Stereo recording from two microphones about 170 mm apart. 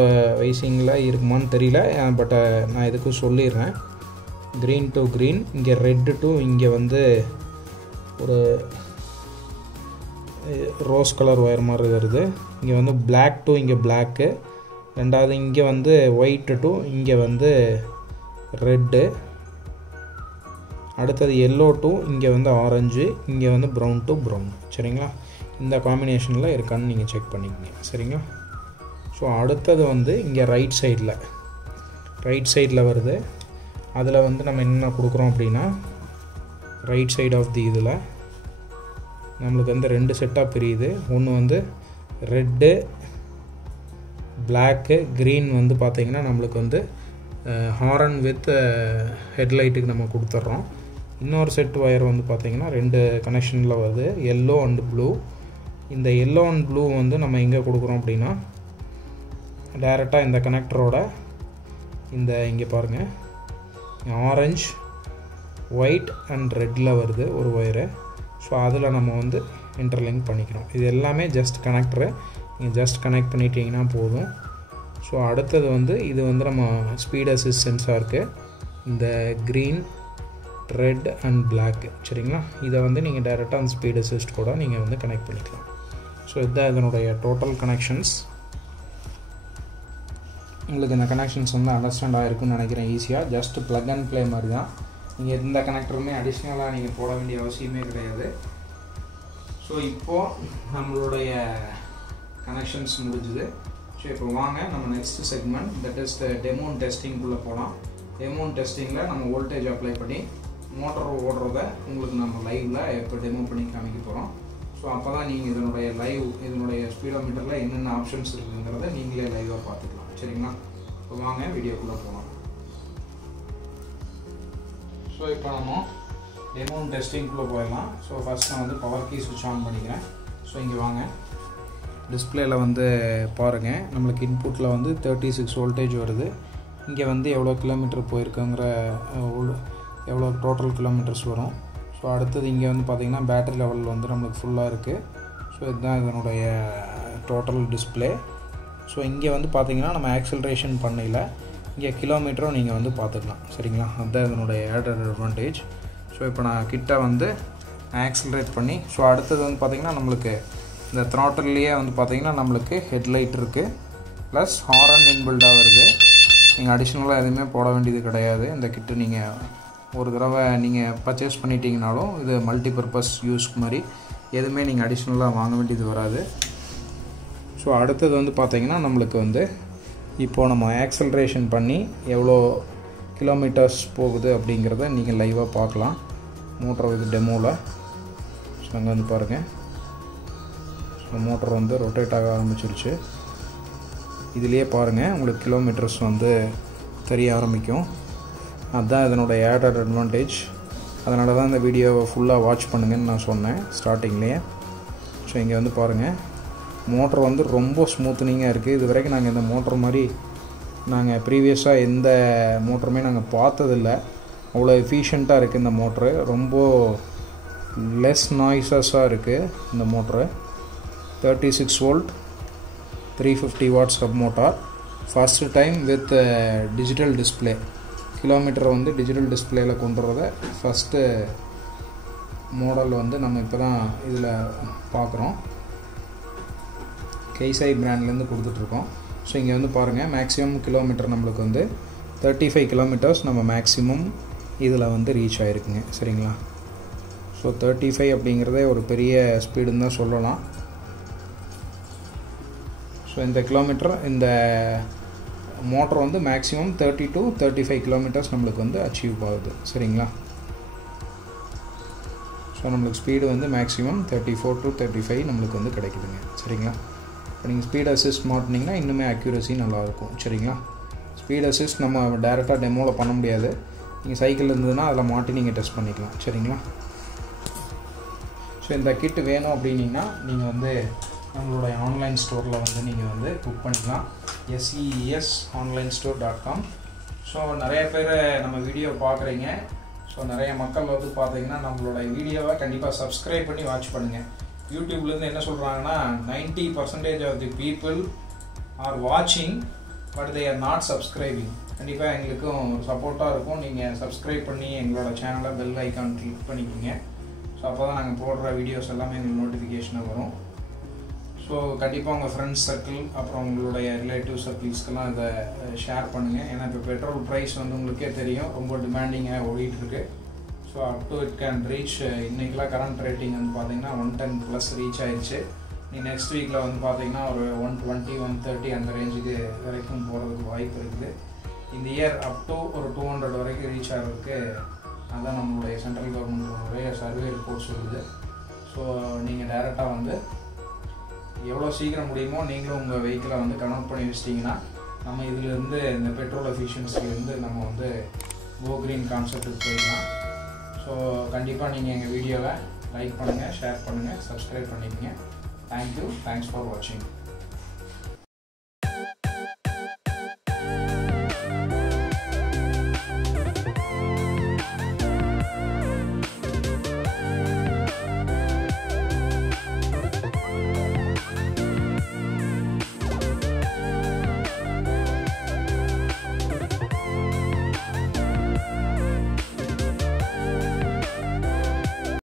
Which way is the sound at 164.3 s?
25° right (ahead or behind).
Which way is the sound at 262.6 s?
50° right (ahead or behind).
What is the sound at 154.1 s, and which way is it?
Speech, 45° right (ahead or behind).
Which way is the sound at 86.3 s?
55° right (ahead or behind).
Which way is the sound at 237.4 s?
65° right (ahead or behind).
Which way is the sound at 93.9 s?
35° right (ahead or behind).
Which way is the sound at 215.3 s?
50° right (ahead or behind).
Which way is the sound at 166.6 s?
25° right (ahead or behind).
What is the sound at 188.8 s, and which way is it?
Speech, 45° right (ahead or behind).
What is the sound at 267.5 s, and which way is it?
Speech, 55° right (ahead or behind).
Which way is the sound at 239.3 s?
60° right (ahead or behind).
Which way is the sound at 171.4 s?
55° right (ahead or behind).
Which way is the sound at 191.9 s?
45° right (ahead or behind).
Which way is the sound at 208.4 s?
50° right (ahead or behind).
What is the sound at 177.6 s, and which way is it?
Speech, 50° right (ahead or behind).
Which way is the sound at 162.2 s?
30° right (ahead or behind).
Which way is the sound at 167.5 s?
25° right (ahead or behind).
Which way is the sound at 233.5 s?
60° right (ahead or behind).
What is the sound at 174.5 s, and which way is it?
Speech, 20° right (ahead or behind).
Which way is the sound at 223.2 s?
50° right (ahead or behind).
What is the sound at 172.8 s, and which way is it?
Speech, 25° right (ahead or behind).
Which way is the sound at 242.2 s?
55° right (ahead or behind).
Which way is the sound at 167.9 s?
45° right (ahead or behind).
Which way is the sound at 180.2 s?
45° right (ahead or behind).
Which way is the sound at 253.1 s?
50° right (ahead or behind).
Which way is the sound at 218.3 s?
45° right (ahead or behind).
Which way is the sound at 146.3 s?
45° right (ahead or behind).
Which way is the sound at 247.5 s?
55° right (ahead or behind).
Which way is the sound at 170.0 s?
45° right (ahead or behind).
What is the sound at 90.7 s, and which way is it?
Speech, 50° right (ahead or behind).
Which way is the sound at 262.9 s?
50° right (ahead or behind).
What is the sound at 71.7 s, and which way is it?
Speech, 55° right (ahead or behind).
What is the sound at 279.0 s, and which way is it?
Speech, 55° right (ahead or behind).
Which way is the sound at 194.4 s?
45° right (ahead or behind).